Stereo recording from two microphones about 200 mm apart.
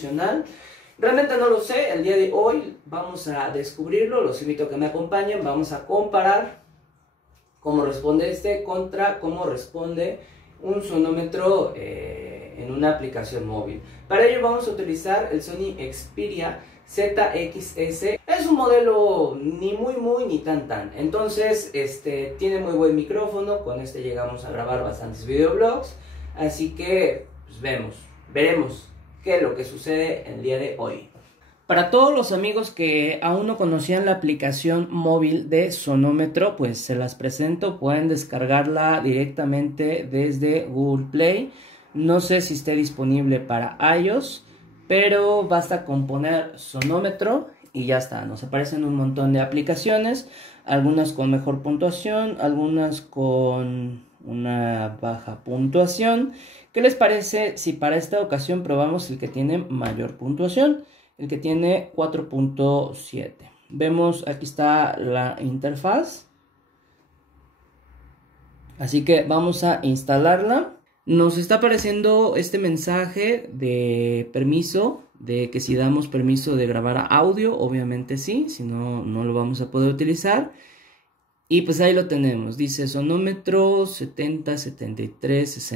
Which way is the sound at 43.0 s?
30° right (ahead or behind).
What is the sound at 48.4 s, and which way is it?
Speech, 35° right (ahead or behind).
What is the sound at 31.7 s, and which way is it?
Speech, 30° right (ahead or behind).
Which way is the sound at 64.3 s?
30° right (ahead or behind).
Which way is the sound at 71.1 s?
50° right (ahead or behind).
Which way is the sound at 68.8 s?
35° right (ahead or behind).